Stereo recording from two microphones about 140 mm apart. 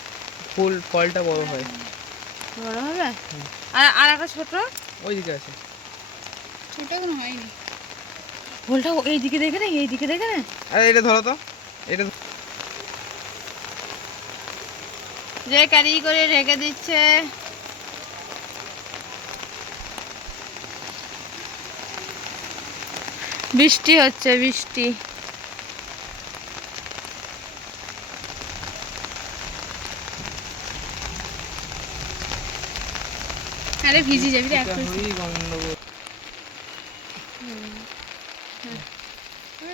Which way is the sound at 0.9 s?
65° left (ahead or behind).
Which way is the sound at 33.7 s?
80° right.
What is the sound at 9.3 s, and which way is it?
Speech, 10° left (ahead or behind).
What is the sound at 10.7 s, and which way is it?
Speech, 35° left (ahead or behind).